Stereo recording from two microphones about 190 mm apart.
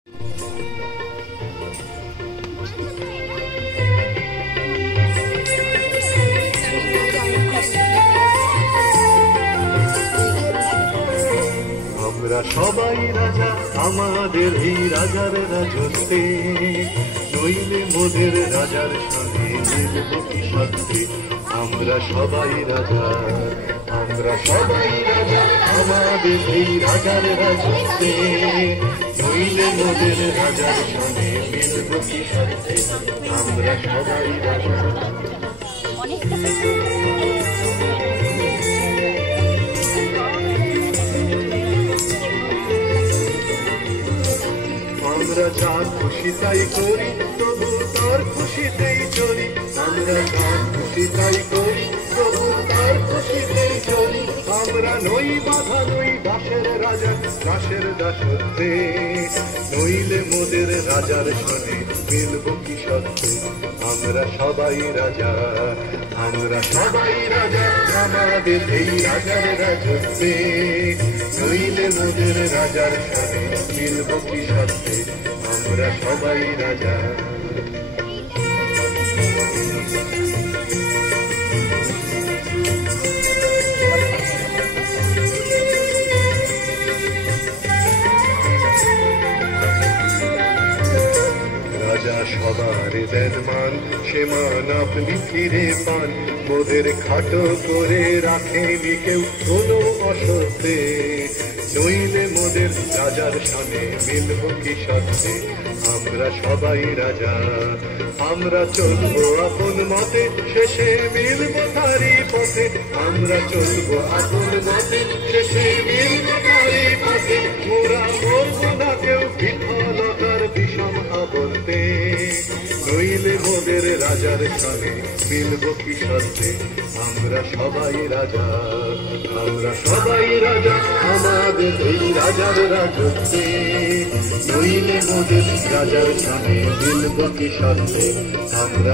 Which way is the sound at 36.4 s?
40° right (ahead or behind).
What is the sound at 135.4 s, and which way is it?
Music, 45° right (ahead or behind).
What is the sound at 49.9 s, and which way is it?
Music, 50° right (ahead or behind).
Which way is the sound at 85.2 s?
50° right (ahead or behind).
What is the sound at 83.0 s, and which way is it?
Music, 50° right (ahead or behind).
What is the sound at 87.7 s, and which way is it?
Music, 50° right (ahead or behind).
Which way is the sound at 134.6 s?
55° right (ahead or behind).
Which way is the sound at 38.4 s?
50° right (ahead or behind).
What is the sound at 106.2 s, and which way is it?
Music, 50° right (ahead or behind).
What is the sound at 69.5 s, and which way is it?
Music, 45° right (ahead or behind).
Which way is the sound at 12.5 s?
35° right (ahead or behind).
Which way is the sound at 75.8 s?
55° right (ahead or behind).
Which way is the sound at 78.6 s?
55° right (ahead or behind).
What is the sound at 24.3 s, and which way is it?
Music, 45° right (ahead or behind).